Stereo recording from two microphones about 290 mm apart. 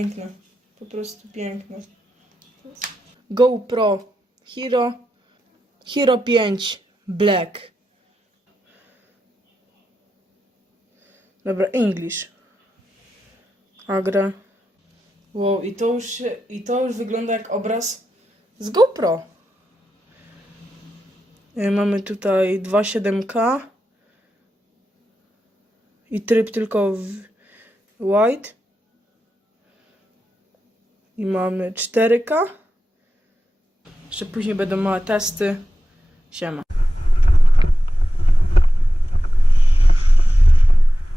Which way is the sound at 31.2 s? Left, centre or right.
Centre.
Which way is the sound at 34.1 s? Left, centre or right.
Centre.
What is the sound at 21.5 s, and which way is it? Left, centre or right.
Speech, centre.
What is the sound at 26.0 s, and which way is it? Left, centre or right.
Speech, centre.